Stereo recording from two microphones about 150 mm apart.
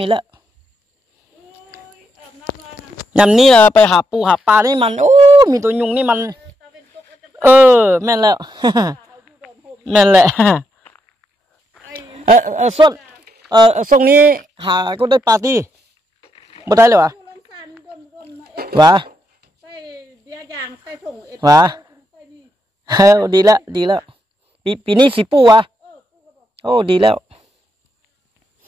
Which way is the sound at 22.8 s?
25° right (ahead or behind).